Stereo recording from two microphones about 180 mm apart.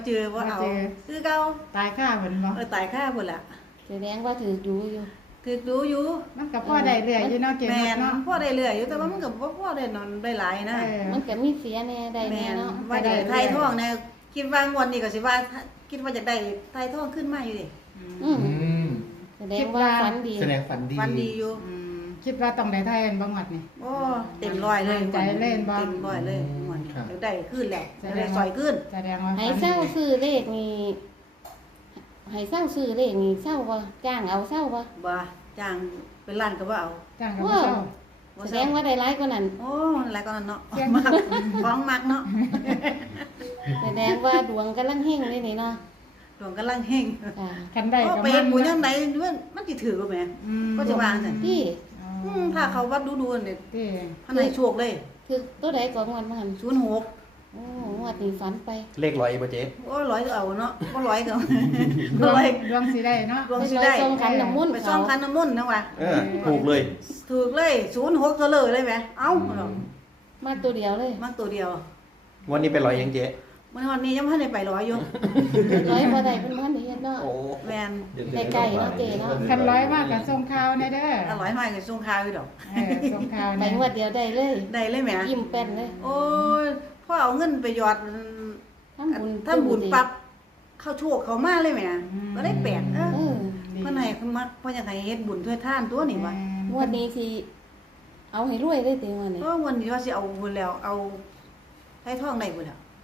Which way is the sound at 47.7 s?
55° left (ahead or behind).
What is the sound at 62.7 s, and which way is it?
A woman's voice, 55° left (ahead or behind).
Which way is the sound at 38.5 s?
30° right (ahead or behind).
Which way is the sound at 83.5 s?
30° right (ahead or behind).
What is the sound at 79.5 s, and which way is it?
A woman's voice, 55° left (ahead or behind).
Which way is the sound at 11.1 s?
30° right (ahead or behind).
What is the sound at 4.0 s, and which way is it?
A woman's voice, 30° right (ahead or behind).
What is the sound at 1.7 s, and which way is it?
A woman's voice, 50° left (ahead or behind).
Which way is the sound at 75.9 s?
30° right (ahead or behind).